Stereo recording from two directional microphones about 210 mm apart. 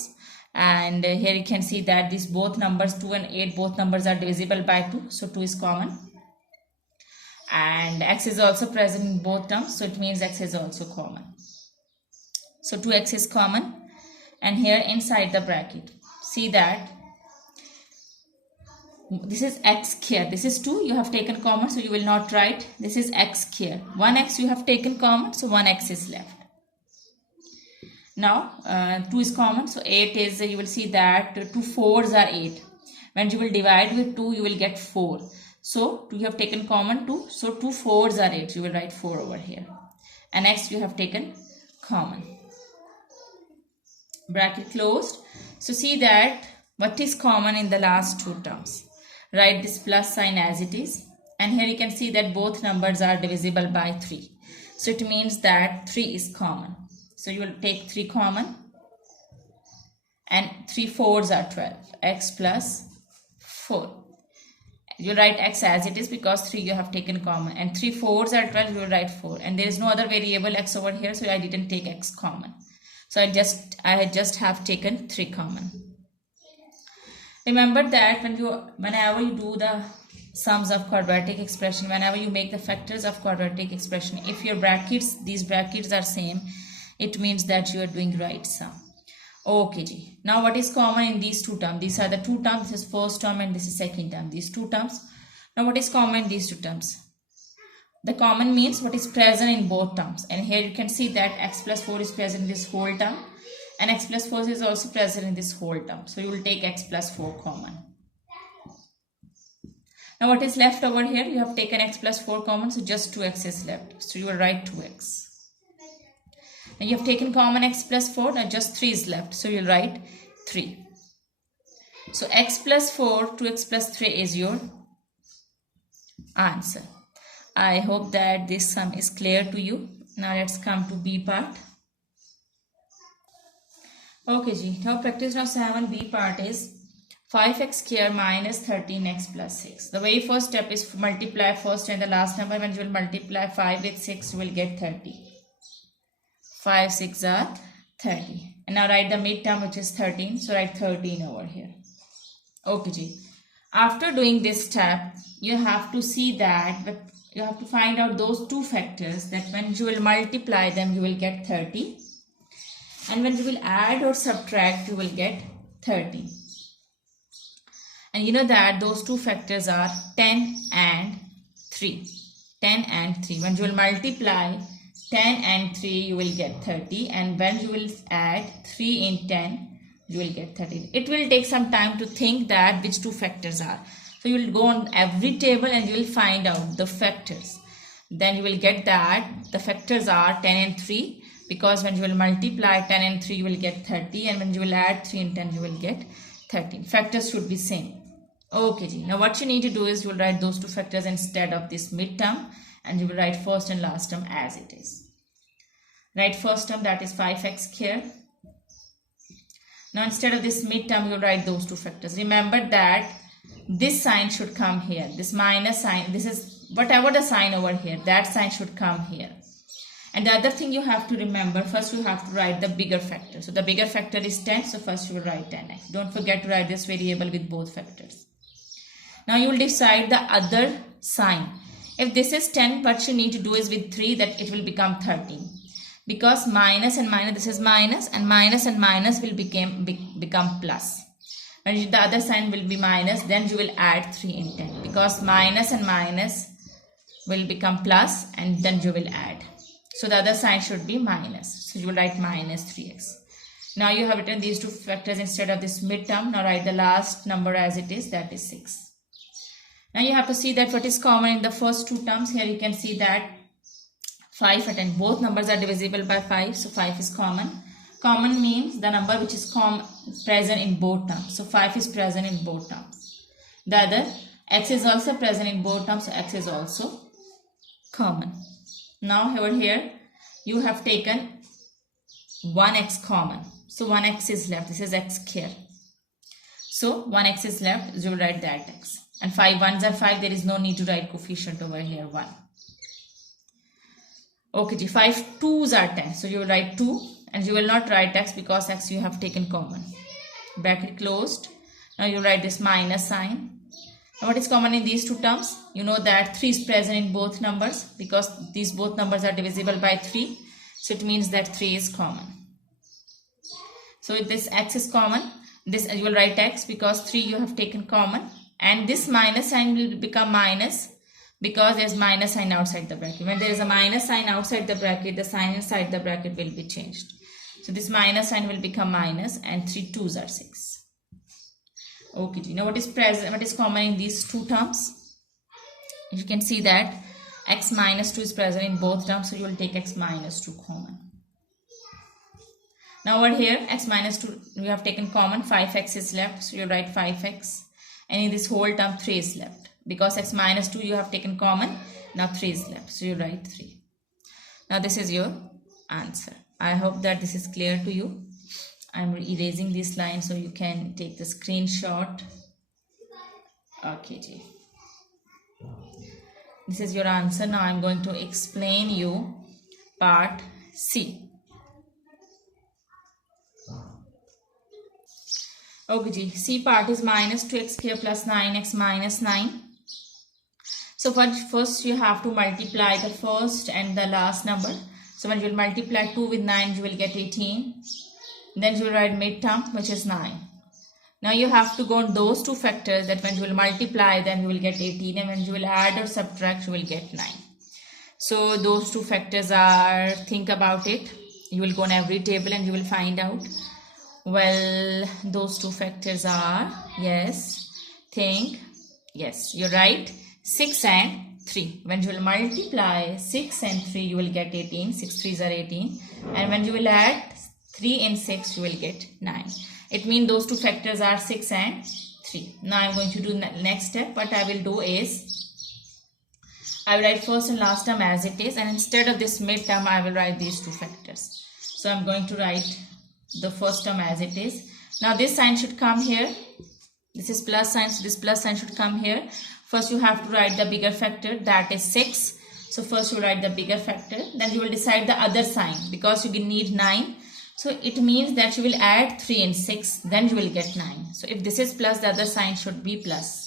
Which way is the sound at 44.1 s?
55° right (ahead or behind).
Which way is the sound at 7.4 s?
50° right (ahead or behind).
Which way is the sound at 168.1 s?
50° right (ahead or behind).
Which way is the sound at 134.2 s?
50° right (ahead or behind).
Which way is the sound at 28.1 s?
50° right (ahead or behind).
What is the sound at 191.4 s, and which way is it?
A woman's voice, 50° right (ahead or behind).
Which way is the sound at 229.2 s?
50° right (ahead or behind).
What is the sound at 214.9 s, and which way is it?
A woman's voice, 50° right (ahead or behind).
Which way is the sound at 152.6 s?
50° right (ahead or behind).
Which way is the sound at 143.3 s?
50° right (ahead or behind).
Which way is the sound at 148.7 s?
50° right (ahead or behind).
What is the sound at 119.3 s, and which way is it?
Speech, 50° right (ahead or behind).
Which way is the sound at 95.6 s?
50° right (ahead or behind).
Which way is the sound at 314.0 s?
50° right (ahead or behind).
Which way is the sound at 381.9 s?
50° right (ahead or behind).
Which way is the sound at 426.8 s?
50° right (ahead or behind).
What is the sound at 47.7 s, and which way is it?
A woman's voice, 50° right (ahead or behind).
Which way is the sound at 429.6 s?
50° right (ahead or behind).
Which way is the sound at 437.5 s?
50° right (ahead or behind).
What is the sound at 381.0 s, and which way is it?
A woman's voice, 50° right (ahead or behind).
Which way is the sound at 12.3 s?
50° right (ahead or behind).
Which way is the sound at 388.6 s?
50° right (ahead or behind).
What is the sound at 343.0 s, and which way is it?
Speech, 50° right (ahead or behind).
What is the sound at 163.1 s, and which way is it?
A woman's voice, 50° right (ahead or behind).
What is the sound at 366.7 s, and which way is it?
A woman's voice, 50° right (ahead or behind).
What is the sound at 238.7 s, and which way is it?
A woman's voice, 50° right (ahead or behind).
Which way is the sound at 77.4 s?
50° right (ahead or behind).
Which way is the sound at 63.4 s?
50° right (ahead or behind).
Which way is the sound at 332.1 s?
55° right (ahead or behind).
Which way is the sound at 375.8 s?
55° right (ahead or behind).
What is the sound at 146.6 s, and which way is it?
A woman's voice, 50° right (ahead or behind).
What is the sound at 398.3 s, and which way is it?
A woman's voice, 50° right (ahead or behind).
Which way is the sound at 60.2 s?
50° right (ahead or behind).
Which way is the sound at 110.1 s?
50° right (ahead or behind).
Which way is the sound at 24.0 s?
50° right (ahead or behind).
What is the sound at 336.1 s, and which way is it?
Speech, 50° right (ahead or behind).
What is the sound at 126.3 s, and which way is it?
A woman's voice, 55° right (ahead or behind).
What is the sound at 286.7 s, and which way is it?
A woman's voice, 50° right (ahead or behind).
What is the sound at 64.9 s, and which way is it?
A woman's voice, 50° right (ahead or behind).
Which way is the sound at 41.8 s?
50° right (ahead or behind).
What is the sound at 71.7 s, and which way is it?
A woman's voice, 50° right (ahead or behind).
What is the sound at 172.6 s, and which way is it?
A woman's voice, 50° right (ahead or behind).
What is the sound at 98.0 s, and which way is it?
A woman's voice, 50° right (ahead or behind).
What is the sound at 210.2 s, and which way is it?
A woman's voice, 50° right (ahead or behind).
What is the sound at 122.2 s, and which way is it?
A woman's voice, 50° right (ahead or behind).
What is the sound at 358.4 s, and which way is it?
A woman's voice, 50° right (ahead or behind).